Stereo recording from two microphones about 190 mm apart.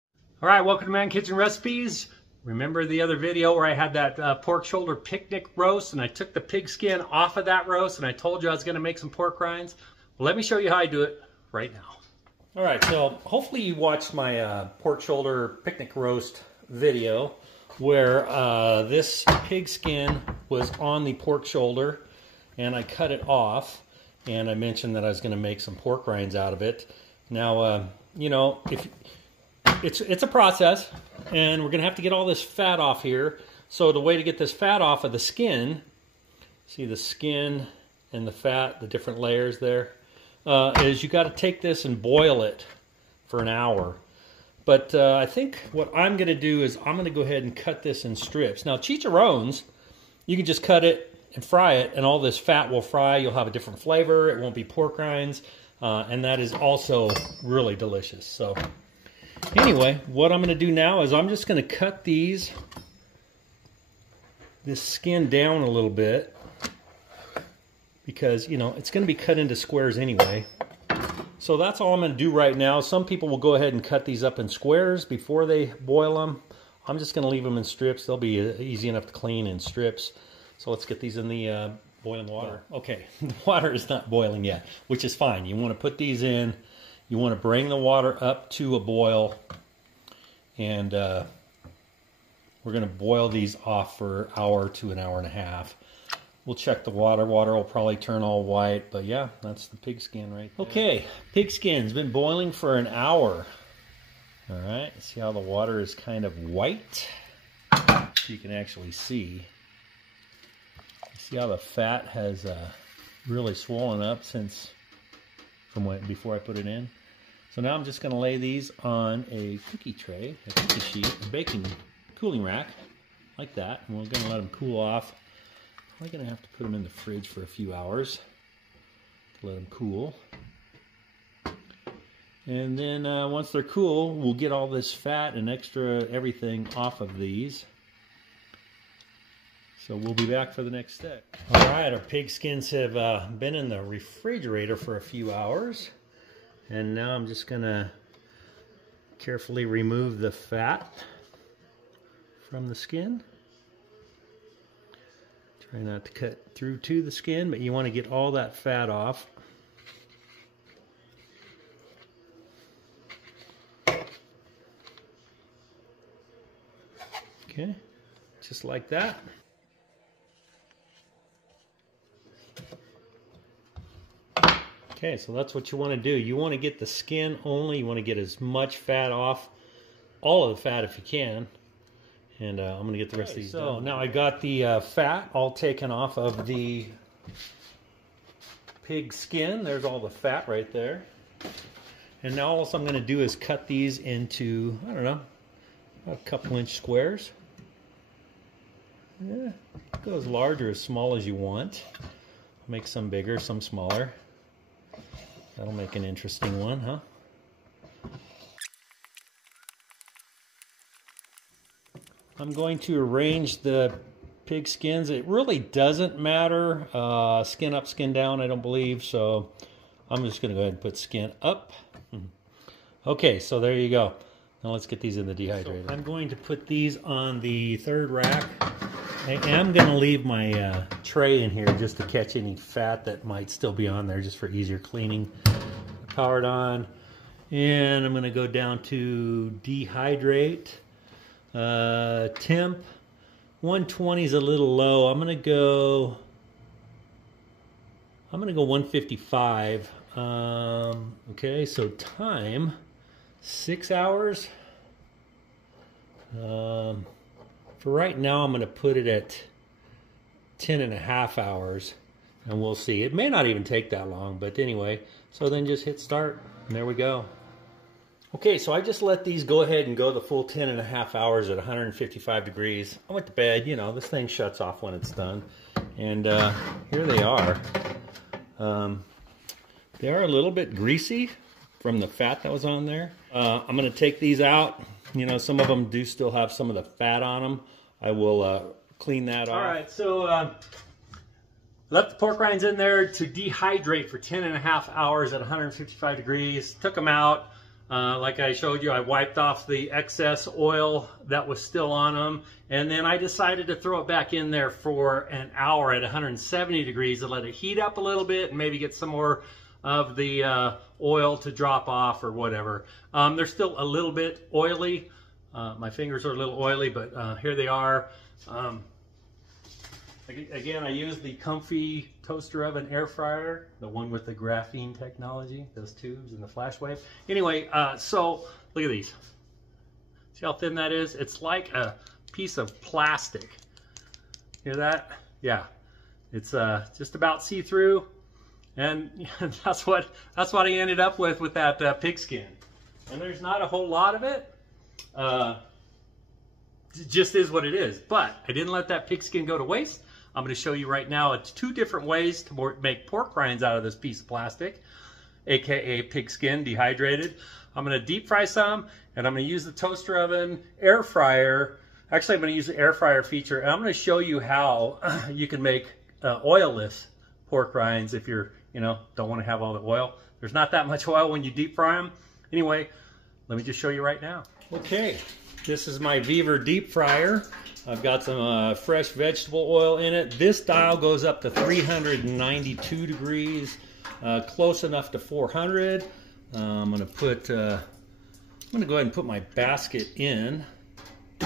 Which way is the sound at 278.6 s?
20° right (ahead or behind).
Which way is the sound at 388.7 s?
65° right (ahead or behind).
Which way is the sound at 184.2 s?
35° right (ahead or behind).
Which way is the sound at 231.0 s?
20° right (ahead or behind).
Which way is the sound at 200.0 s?
50° right (ahead or behind).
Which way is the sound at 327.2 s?
Centre (ahead or behind).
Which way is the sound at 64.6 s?
50° right (ahead or behind).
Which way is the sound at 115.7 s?
25° right (ahead or behind).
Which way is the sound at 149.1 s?
65° right (ahead or behind).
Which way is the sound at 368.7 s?
10° right (ahead or behind).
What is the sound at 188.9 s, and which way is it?
Speech, 20° right (ahead or behind).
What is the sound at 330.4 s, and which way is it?
Speech, 5° left (ahead or behind).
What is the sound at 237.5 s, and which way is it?
Speech, 45° right (ahead or behind).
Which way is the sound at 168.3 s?
50° right (ahead or behind).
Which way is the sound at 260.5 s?
40° right (ahead or behind).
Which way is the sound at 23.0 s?
45° right (ahead or behind).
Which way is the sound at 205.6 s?
45° right (ahead or behind).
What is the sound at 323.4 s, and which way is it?
Speech, 10° left (ahead or behind).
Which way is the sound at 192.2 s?
50° right (ahead or behind).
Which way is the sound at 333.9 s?
15° left (ahead or behind).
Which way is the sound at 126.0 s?
35° right (ahead or behind).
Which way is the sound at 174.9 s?
35° right (ahead or behind).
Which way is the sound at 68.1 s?
50° right (ahead or behind).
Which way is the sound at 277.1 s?
25° right (ahead or behind).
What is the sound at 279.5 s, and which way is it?
Speech, 40° right (ahead or behind).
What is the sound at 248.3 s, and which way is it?
Speech, 35° right (ahead or behind).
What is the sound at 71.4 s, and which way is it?
Speech, 40° right (ahead or behind).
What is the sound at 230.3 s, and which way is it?
Speech, 40° right (ahead or behind).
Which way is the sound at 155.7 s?
70° right (ahead or behind).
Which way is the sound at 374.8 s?
35° right (ahead or behind).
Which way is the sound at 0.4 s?
5° left (ahead or behind).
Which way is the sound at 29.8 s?
35° right (ahead or behind).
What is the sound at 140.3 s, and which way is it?
Speech, 35° right (ahead or behind).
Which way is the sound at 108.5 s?
40° right (ahead or behind).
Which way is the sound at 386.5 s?
55° right (ahead or behind).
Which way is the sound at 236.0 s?
25° right (ahead or behind).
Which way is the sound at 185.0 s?
25° right (ahead or behind).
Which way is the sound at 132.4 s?
30° right (ahead or behind).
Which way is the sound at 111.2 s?
30° right (ahead or behind).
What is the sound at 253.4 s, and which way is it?
Speech, 45° right (ahead or behind).